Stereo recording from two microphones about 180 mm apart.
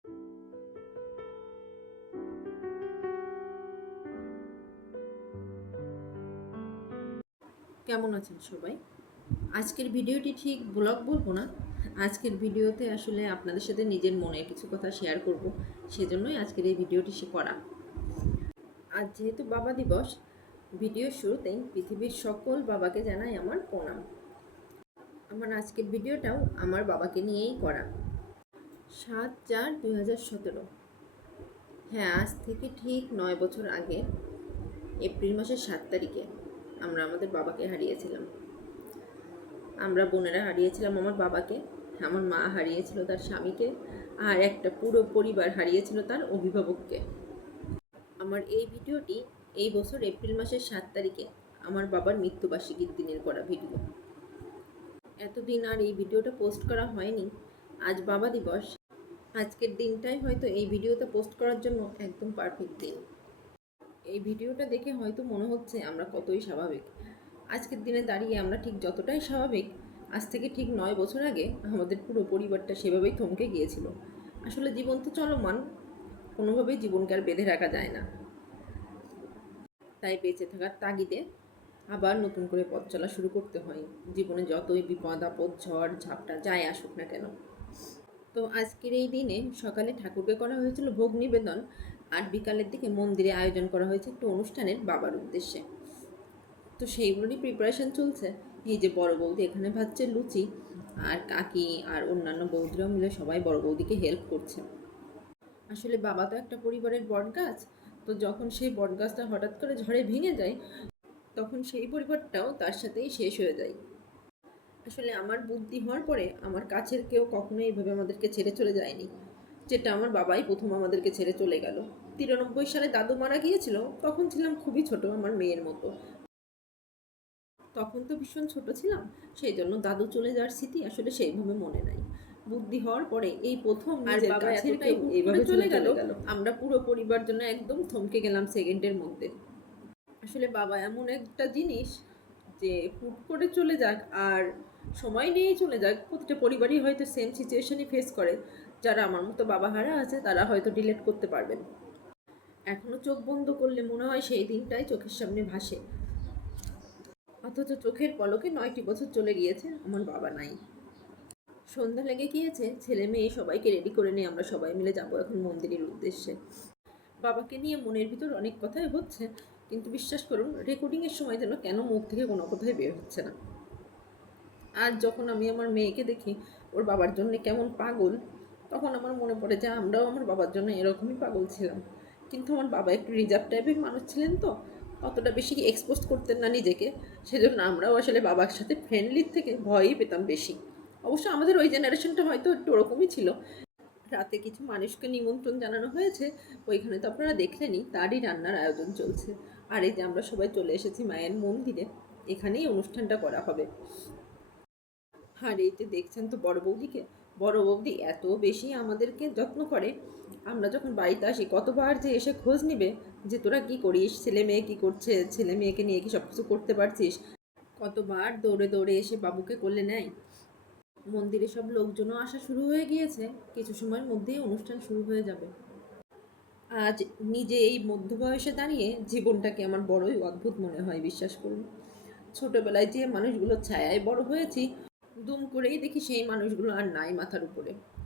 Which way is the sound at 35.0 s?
70° left (ahead or behind).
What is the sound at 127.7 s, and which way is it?
Speech, 70° left (ahead or behind).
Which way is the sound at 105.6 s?
65° left (ahead or behind).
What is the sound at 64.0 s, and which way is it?
A woman's voice, 65° left (ahead or behind).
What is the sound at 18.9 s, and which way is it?
A woman's voice, 75° left (ahead or behind).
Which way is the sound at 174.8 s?
60° left (ahead or behind).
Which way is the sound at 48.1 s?
70° left (ahead or behind).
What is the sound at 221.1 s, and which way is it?
A woman's voice, 65° left (ahead or behind).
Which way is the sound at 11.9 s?
85° left.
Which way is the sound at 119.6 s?
65° left (ahead or behind).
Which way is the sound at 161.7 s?
70° left (ahead or behind).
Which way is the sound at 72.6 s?
65° left (ahead or behind).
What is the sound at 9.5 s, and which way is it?
Speech, 75° left (ahead or behind).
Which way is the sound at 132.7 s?
70° left (ahead or behind).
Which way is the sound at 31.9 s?
70° left (ahead or behind).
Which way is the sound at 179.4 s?
60° left (ahead or behind).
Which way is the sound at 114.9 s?
65° left (ahead or behind).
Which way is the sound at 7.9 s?
80° left.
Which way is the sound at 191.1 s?
60° left (ahead or behind).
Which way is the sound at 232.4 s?
60° left (ahead or behind).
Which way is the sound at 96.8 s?
65° left (ahead or behind).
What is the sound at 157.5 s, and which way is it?
A woman's voice, 65° left (ahead or behind).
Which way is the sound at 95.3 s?
60° left (ahead or behind).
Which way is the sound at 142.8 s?
65° left (ahead or behind).